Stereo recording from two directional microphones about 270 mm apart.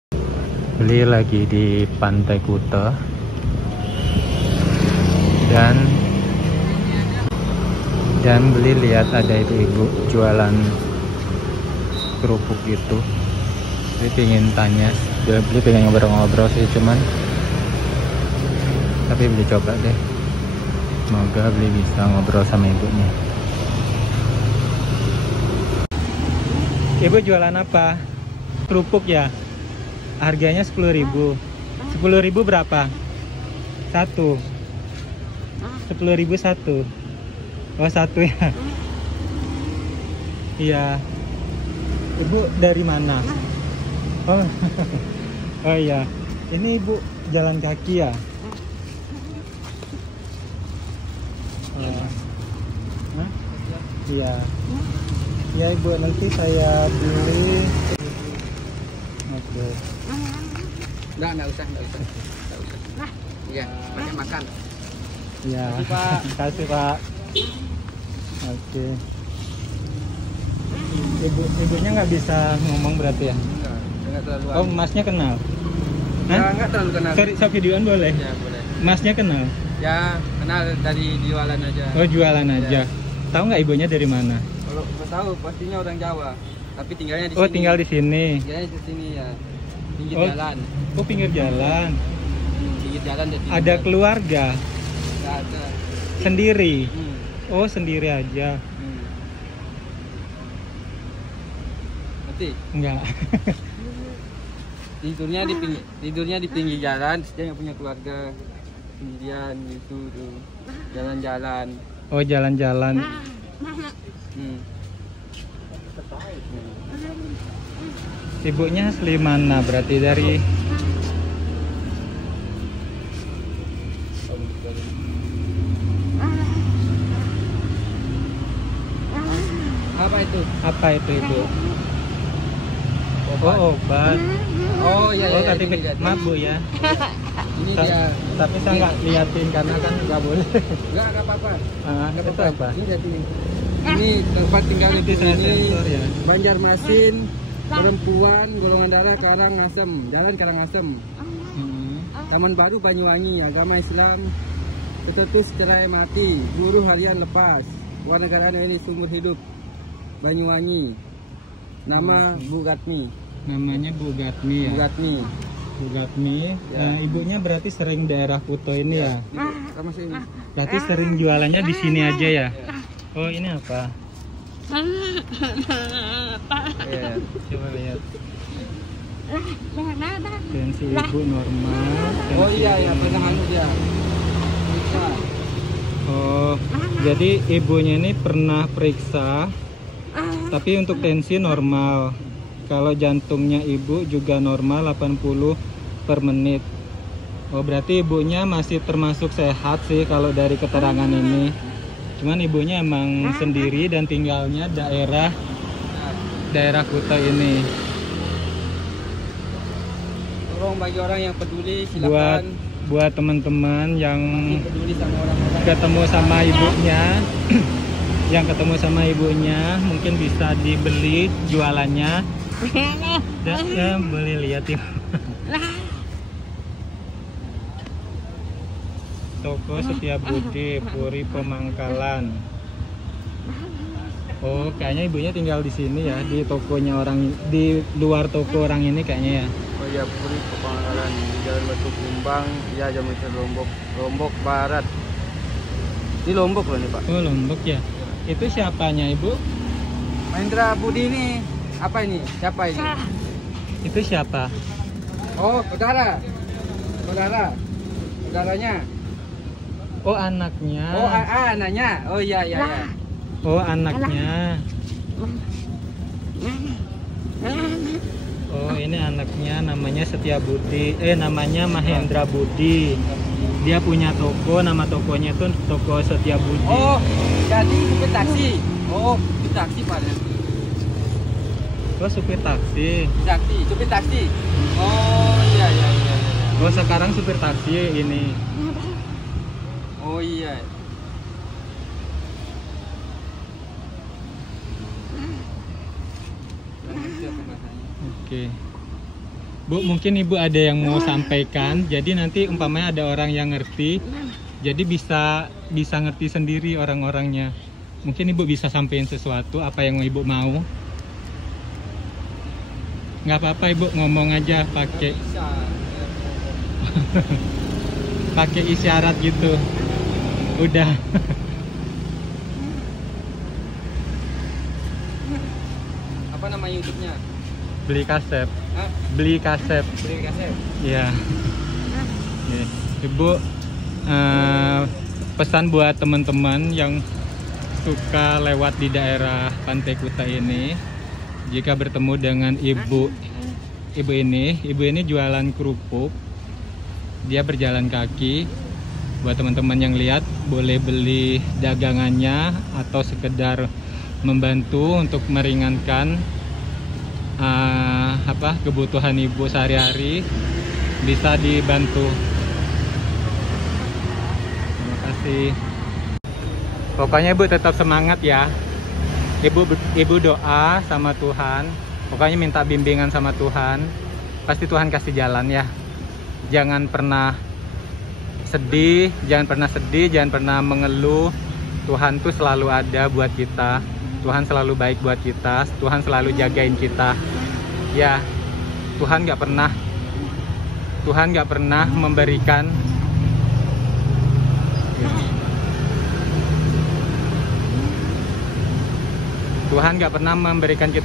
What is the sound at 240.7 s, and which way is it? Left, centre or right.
Speech, centre.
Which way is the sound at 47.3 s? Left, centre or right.
Centre.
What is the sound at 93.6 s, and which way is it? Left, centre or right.
Speech, centre.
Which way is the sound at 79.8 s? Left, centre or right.
Centre.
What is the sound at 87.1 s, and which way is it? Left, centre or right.
Speech, centre.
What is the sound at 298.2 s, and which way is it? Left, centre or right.
Speech, centre.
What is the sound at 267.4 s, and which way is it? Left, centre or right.
Speech, centre.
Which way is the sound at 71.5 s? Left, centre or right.
Centre.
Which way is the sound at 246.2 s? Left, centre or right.
Centre.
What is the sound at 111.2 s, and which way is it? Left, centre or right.
Speech, centre.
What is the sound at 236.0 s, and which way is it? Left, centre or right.
Speech, centre.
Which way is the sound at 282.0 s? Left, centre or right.
Centre.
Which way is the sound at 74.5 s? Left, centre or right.
Centre.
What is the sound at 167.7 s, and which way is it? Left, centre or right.
Speech, centre.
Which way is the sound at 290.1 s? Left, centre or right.
Centre.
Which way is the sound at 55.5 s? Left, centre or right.
Centre.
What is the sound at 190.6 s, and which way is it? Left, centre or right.
Speech, centre.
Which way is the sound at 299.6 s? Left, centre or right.
Centre.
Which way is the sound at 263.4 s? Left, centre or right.
Centre.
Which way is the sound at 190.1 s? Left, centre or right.
Centre.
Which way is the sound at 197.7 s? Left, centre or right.
Centre.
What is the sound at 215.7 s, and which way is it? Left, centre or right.
Speech, centre.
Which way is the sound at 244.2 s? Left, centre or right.
Centre.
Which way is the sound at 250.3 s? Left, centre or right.
Centre.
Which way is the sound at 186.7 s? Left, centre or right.
Centre.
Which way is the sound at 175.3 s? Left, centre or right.
Right.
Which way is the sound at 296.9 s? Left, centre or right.
Centre.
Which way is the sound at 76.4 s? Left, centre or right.
Centre.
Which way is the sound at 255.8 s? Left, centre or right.
Right.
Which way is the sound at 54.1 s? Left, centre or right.
Centre.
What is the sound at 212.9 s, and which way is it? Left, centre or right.
Speech, centre.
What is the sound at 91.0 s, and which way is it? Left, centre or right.
Speech, centre.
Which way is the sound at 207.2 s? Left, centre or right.
Centre.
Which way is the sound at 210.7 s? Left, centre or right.
Centre.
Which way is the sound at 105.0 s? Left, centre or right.
Centre.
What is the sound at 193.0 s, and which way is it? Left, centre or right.
Speech, centre.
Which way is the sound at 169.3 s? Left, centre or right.
Centre.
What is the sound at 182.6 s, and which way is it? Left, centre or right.
Speech, centre.